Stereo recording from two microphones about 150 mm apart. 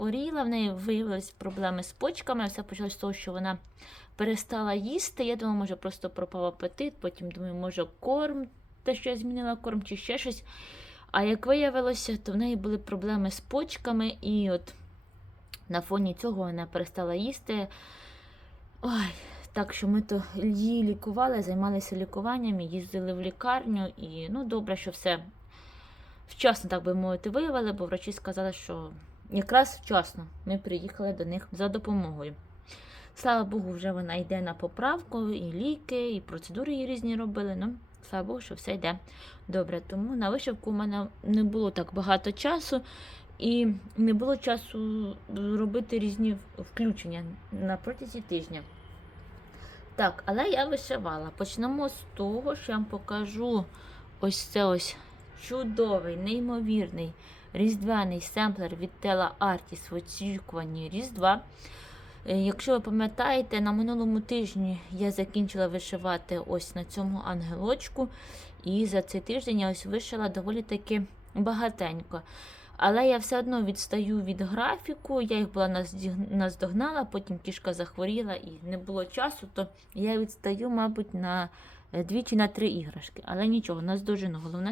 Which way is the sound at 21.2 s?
20° right (ahead or behind).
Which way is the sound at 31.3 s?
5° right (ahead or behind).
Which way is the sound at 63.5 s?
Centre (ahead or behind).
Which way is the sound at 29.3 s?
20° right (ahead or behind).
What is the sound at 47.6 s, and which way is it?
Speech, 15° right (ahead or behind).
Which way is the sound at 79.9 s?
15° right (ahead or behind).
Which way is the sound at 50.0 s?
15° right (ahead or behind).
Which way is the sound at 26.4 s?
Centre (ahead or behind).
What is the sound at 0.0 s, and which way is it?
A woman's voice, centre (ahead or behind).